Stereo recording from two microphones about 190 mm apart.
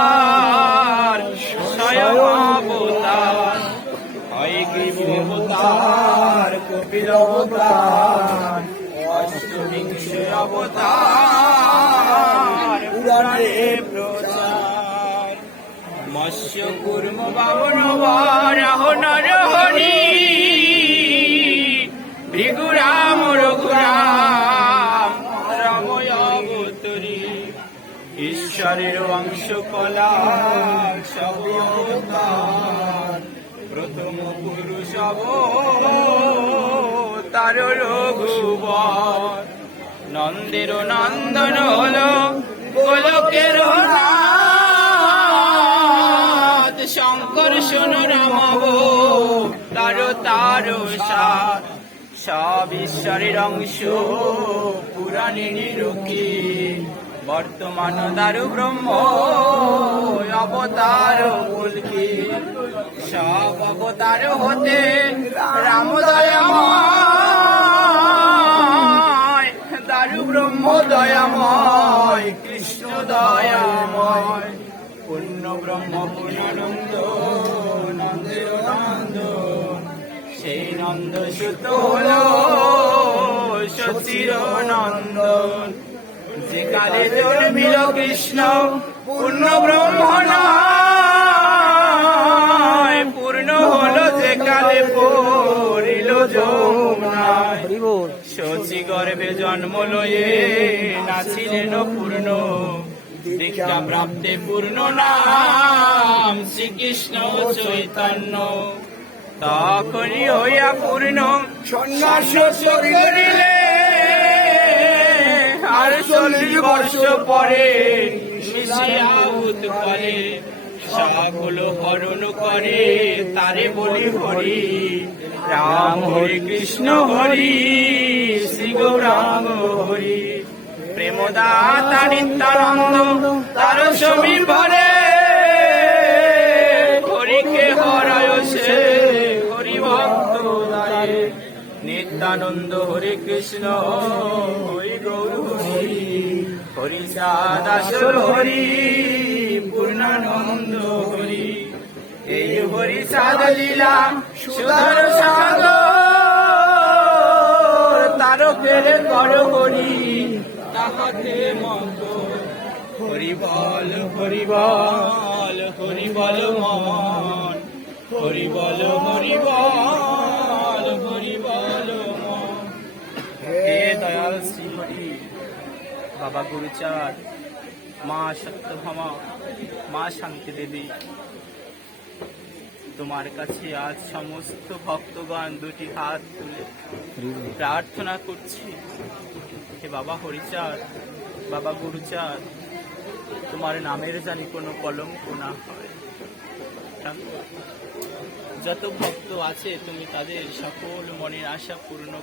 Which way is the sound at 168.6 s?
35° left (ahead or behind).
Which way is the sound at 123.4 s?
35° left (ahead or behind).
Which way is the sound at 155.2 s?
10° left (ahead or behind).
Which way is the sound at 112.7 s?
55° right (ahead or behind).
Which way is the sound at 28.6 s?
10° right (ahead or behind).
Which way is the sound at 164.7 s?
45° left (ahead or behind).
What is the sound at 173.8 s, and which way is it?
Chant, 45° left (ahead or behind).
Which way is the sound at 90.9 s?
Centre (ahead or behind).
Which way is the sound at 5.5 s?
20° left (ahead or behind).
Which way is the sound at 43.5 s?
10° left (ahead or behind).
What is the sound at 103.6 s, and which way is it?
Music, 25° left (ahead or behind).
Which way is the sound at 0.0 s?
5° right (ahead or behind).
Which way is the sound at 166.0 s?
35° left (ahead or behind).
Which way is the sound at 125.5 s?
Centre (ahead or behind).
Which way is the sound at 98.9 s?
Centre (ahead or behind).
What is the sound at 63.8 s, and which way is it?
Speech, 20° right (ahead or behind).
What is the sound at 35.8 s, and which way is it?
Music, 50° right (ahead or behind).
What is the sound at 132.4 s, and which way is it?
Chant, 5° right (ahead or behind).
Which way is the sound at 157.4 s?
15° left (ahead or behind).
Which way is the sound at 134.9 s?
5° left (ahead or behind).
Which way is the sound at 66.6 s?
25° left (ahead or behind).